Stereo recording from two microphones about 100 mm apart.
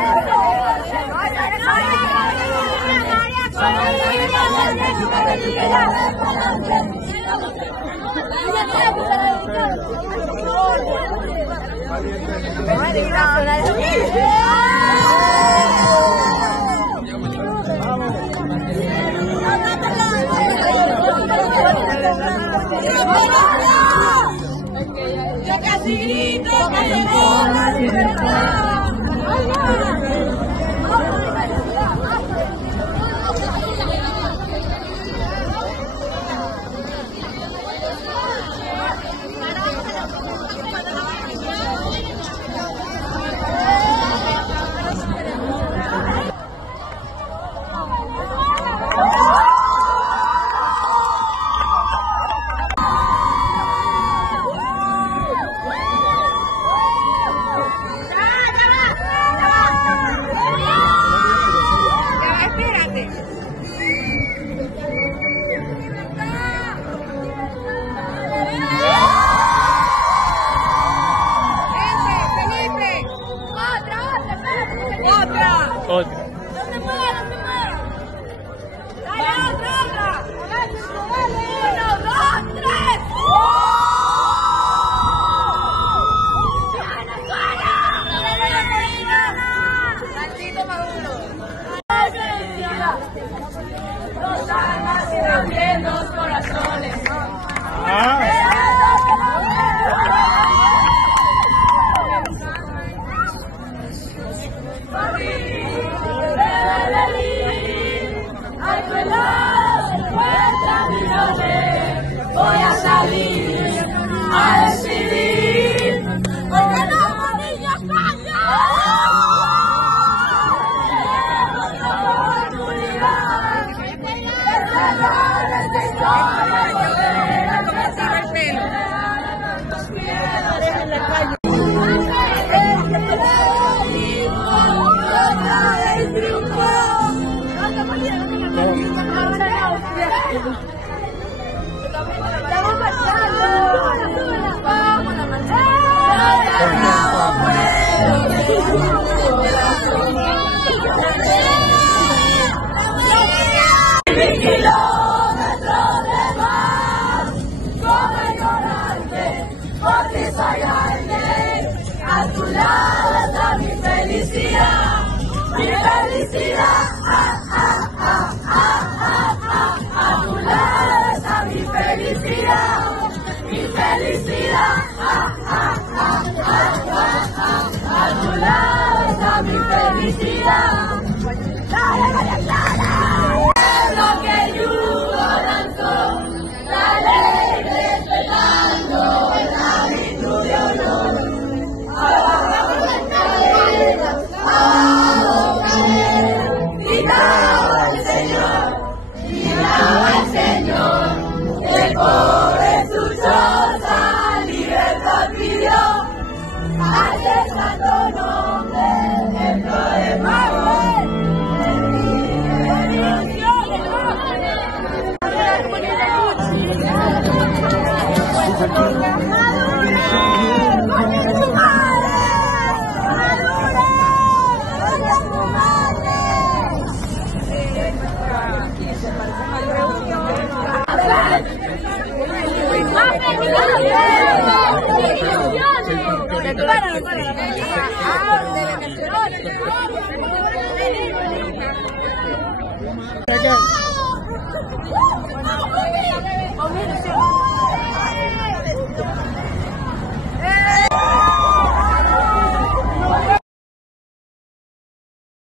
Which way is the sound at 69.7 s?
Centre (ahead or behind).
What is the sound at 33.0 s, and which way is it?
Hubbub, 45° right (ahead or behind).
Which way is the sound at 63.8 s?
35° left (ahead or behind).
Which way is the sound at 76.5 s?
15° right (ahead or behind).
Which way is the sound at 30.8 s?
20° right (ahead or behind).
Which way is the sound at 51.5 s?
30° right (ahead or behind).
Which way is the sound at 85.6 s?
Centre (ahead or behind).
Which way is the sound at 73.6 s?
Centre (ahead or behind).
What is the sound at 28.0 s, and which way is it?
Chatter, 15° right (ahead or behind).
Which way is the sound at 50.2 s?
35° right (ahead or behind).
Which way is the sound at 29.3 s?
5° right (ahead or behind).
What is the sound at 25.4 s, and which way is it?
Music, 70° right (ahead or behind).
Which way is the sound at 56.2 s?
20° right (ahead or behind).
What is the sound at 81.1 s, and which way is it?
Hubbub, centre (ahead or behind).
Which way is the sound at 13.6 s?
Centre (ahead or behind).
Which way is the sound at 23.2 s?
55° right (ahead or behind).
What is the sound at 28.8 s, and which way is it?
Cat, 20° right (ahead or behind).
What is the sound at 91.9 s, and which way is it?
Chatter, 15° right (ahead or behind).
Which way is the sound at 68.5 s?
Centre (ahead or behind).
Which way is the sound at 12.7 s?
35° left (ahead or behind).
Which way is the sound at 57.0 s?
20° right (ahead or behind).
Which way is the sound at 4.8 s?
20° right (ahead or behind).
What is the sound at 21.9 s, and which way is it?
Chatter, 30° right (ahead or behind).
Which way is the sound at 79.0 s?
10° left (ahead or behind).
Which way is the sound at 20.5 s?
50° right (ahead or behind).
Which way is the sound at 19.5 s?
30° right (ahead or behind).